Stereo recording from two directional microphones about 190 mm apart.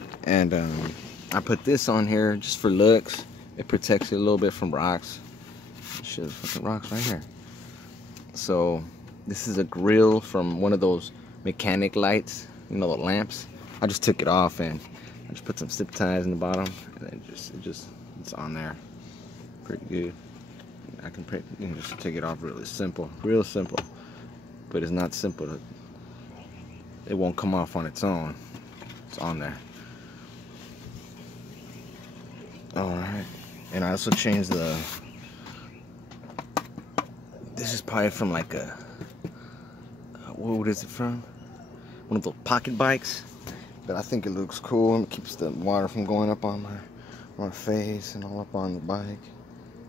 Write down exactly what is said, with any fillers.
And um, I put this on here just for looks. It protects it a little bit from rocks. Shit, fucking rocks right here. So this is a grill from one of those mechanic lights, you know, the lamps. I just took it off and I just put some zip ties in the bottom, and it just, it just, it's on there. Pretty good. I can pretty, you know, just take it off really simple, real simple. But it's not simple. To, it won't come off on its own. It's on there. All right. And I also changed the. This is probably from like a. What is it from? One of those pocket bikes. But I think it looks cool and keeps the water from going up on my, my face and all up on the bike.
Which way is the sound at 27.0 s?
10° left (ahead or behind).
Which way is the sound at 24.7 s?
10° left (ahead or behind).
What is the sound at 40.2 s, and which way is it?
Speech, 10° left (ahead or behind).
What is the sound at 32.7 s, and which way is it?
Speech, 20° left (ahead or behind).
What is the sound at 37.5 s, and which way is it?
Speech, 10° left (ahead or behind).